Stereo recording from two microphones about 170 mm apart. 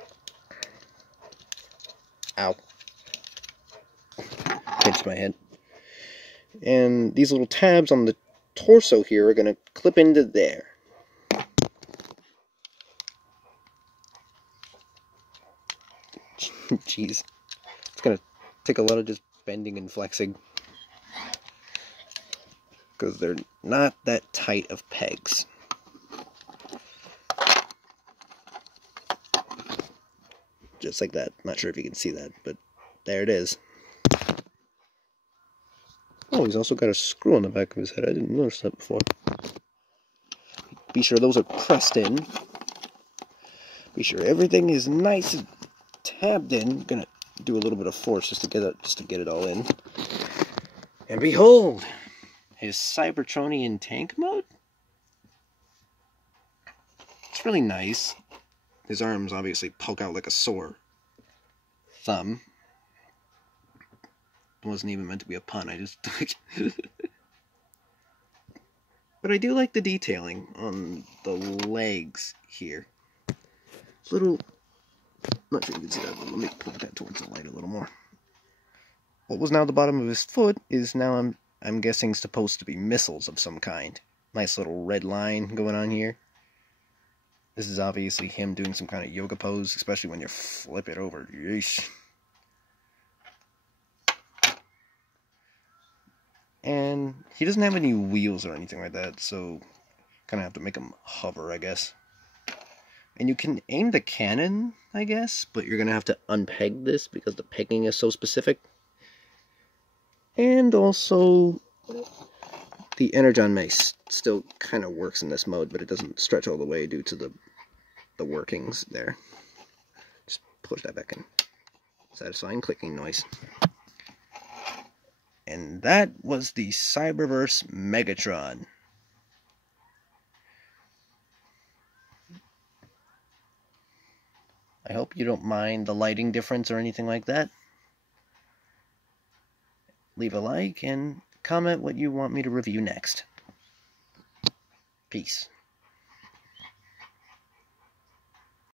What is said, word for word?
Ow. Pinched my head. And these little tabs on the torso here are going to clip into there. Jeez. It's going to take a lot of just bending and flexing. Because they're not that tight of pegs. Just like that. Not sure if you can see that, but there it is. Oh, he's also got a screw on the back of his head. I didn't notice that before. Be sure those are pressed in. Be sure everything is nice and tabbed in. I'm gonna do a little bit of force just to get it, just to get it all in. And behold, his Cybertronian tank mode. It's really nice. His arms obviously poke out like a sore thumb. It wasn't even meant to be a pun, I just... But I do like the detailing on the legs here. Little... Not sure you can see that, but let me point that towards the light a little more. What was now the bottom of his foot is now, I'm, I'm guessing, supposed to be missiles of some kind. Nice little red line going on here. This is obviously him doing some kind of yoga pose, especially when you flip it over. Yeesh. And he doesn't have any wheels or anything like that, so kind of have to make him hover, I guess. And you can aim the cannon, I guess, but you're going to have to unpeg this because the pegging is so specific. And also, the Energon Mace still kind of works in this mode, but it doesn't stretch all the way due to the, the workings there. Just push that back in. Satisfying clicking noise. And that was the Cyberverse Megatron. I hope you don't mind the lighting difference or anything like that. Leave a like and comment what you want me to review next. Peace.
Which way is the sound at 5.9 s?
5° left (ahead or behind).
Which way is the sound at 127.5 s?
5° right (ahead or behind).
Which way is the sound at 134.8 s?
15° right (ahead or behind).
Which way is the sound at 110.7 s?
25° right (ahead or behind).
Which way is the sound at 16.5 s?
15° left (ahead or behind).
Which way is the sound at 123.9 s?
Centre (ahead or behind).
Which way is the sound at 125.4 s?
5° right (ahead or behind).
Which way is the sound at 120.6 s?
10° right (ahead or behind).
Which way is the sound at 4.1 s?
20° right (ahead or behind).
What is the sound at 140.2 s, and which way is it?
Speech, 15° right (ahead or behind).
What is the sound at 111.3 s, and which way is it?
Speech, 40° right (ahead or behind).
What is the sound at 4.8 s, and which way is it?
Speech, 10° left (ahead or behind).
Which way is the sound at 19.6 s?
15° left (ahead or behind).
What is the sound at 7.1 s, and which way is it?
Speech, centre (ahead or behind).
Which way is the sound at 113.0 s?
15° right (ahead or behind).